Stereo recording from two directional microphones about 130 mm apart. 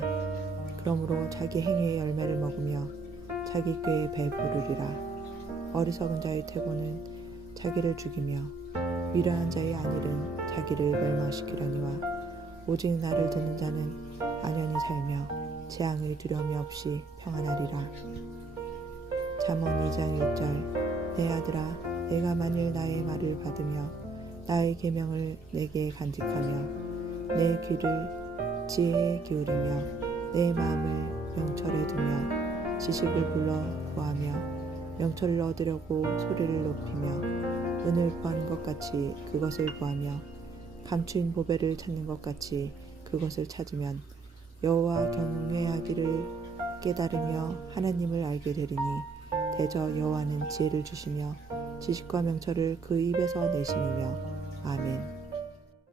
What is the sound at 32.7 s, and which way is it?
Speech, 25° right (ahead or behind).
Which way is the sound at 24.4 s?
25° right (ahead or behind).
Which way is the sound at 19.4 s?
25° right (ahead or behind).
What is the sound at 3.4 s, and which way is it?
Speech, 25° right (ahead or behind).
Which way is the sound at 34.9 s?
25° right (ahead or behind).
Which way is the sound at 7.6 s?
25° right (ahead or behind).